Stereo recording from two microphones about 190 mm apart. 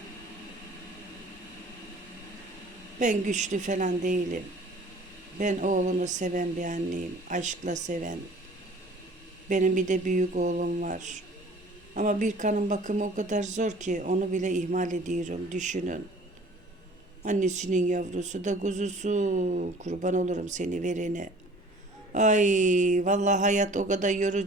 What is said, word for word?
Ben güçlü falan değilim. Ben oğlunu seven bir anneyim. Aşkla seven. Benim bir de büyük oğlum var. Ama bir kanın bakımı o kadar zor ki onu bile ihmal ediyorum. Düşünün. Annesinin yavrusu da kuzusu. Kurban olurum seni verene. Ay vallahi hayat o kadar yorucu.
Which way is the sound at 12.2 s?
40° right (ahead or behind).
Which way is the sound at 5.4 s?
40° right (ahead or behind).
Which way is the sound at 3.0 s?
40° right (ahead or behind).